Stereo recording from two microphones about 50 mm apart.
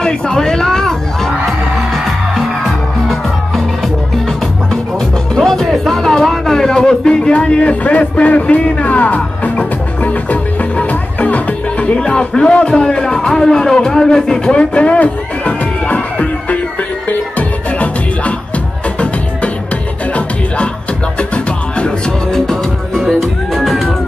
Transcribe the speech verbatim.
Isabela. ¿Dónde está la banda de Agustín Yáñez Vespertina? Y la flota de la Álvaro Galvez y Fuentes.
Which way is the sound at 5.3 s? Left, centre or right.
Centre.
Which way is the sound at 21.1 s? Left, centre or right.
Left.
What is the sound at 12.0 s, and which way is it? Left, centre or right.
Music, centre.